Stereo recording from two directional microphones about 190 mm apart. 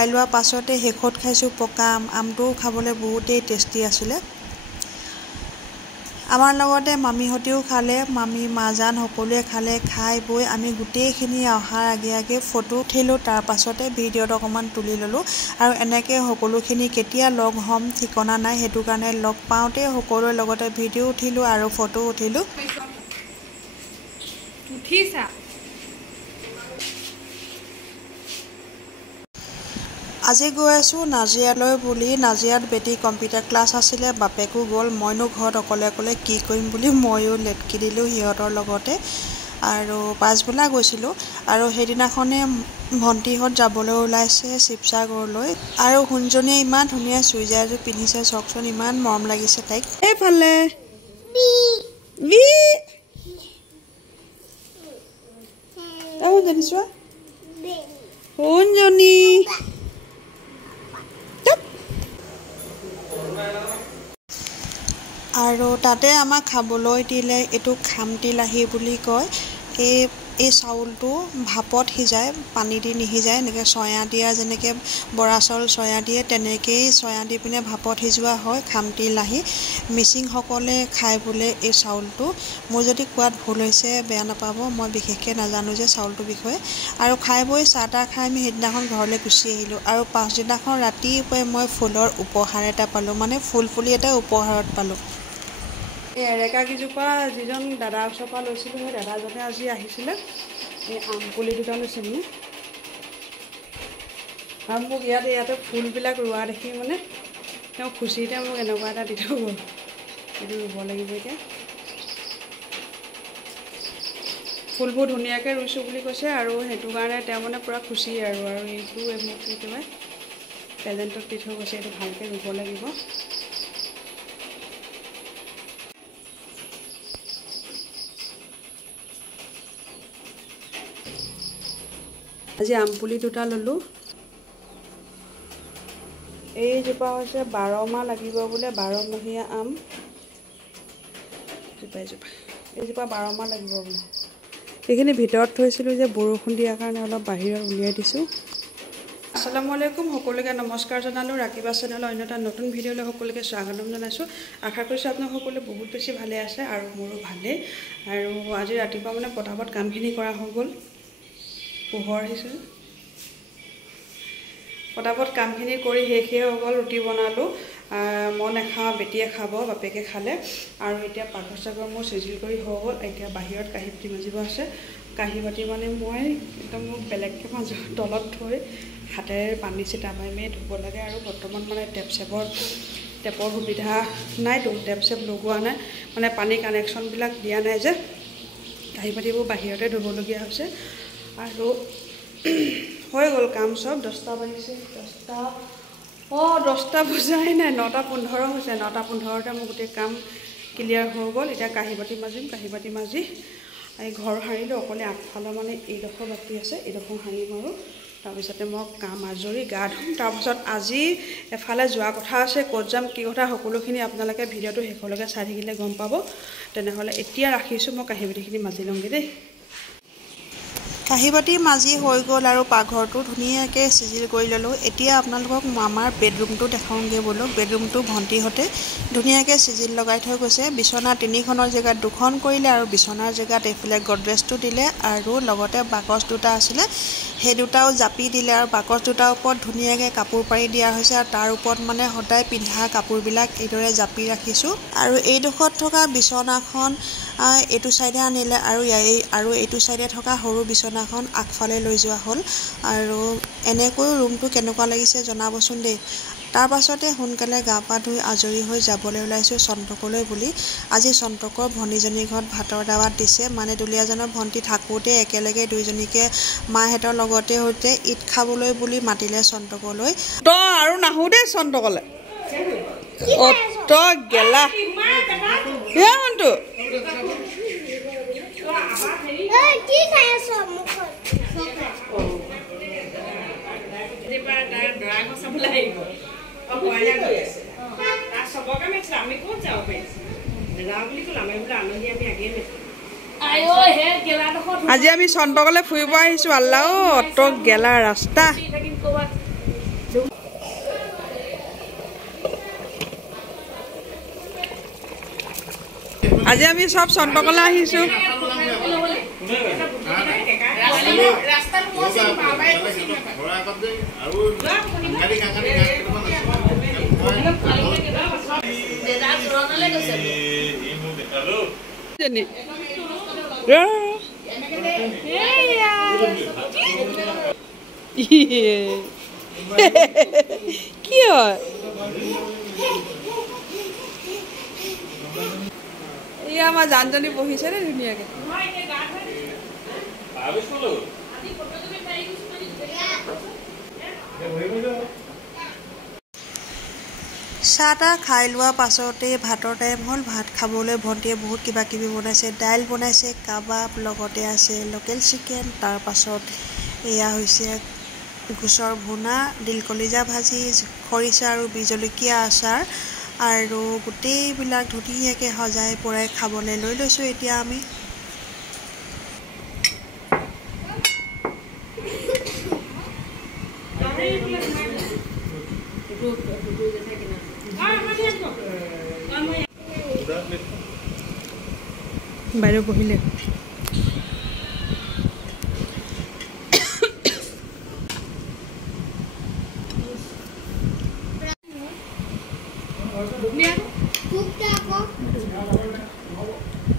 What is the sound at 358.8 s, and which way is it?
Speech, 15° left (ahead or behind).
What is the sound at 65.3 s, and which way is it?
A woman's voice, 25° left (ahead or behind).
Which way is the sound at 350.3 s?
15° left (ahead or behind).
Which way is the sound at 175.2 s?
5° right (ahead or behind).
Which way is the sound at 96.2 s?
25° right (ahead or behind).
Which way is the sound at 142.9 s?
10° right (ahead or behind).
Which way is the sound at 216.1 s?
Centre (ahead or behind).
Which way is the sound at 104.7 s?
15° right (ahead or behind).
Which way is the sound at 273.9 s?
15° left (ahead or behind).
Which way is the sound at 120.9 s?
10° right (ahead or behind).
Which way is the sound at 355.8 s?
15° left (ahead or behind).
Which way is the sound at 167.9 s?
5° right (ahead or behind).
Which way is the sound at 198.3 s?
20° right (ahead or behind).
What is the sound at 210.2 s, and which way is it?
Speech, 5° right (ahead or behind).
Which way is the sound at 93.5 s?
25° left (ahead or behind).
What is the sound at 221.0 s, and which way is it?
Speech, 25° left (ahead or behind).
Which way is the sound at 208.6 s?
15° right (ahead or behind).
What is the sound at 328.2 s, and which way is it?
A woman's voice, 5° left (ahead or behind).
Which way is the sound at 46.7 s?
20° left (ahead or behind).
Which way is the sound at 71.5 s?
25° left (ahead or behind).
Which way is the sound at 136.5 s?
10° right (ahead or behind).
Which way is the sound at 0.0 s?
15° left (ahead or behind).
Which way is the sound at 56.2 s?
25° left (ahead or behind).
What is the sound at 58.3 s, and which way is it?
A woman's voice, 30° left (ahead or behind).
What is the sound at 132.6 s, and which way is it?
Speech, centre (ahead or behind).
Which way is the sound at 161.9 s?
15° right (ahead or behind).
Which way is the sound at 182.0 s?
Centre (ahead or behind).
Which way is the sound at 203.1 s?
5° right (ahead or behind).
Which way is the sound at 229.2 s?
20° left (ahead or behind).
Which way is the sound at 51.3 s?
20° left (ahead or behind).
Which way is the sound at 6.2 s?
15° left (ahead or behind).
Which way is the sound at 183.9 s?
5° right (ahead or behind).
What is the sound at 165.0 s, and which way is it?
A woman's voice, 5° right (ahead or behind).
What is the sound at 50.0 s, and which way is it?
Speech, 35° left (ahead or behind).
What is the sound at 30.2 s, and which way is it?
A woman's voice, 20° left (ahead or behind).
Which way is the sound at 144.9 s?
10° left (ahead or behind).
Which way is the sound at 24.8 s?
10° right (ahead or behind).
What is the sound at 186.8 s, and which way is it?
A woman's voice, centre (ahead or behind).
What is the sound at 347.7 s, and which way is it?
A woman's voice, 20° left (ahead or behind).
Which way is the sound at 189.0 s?
5° right (ahead or behind).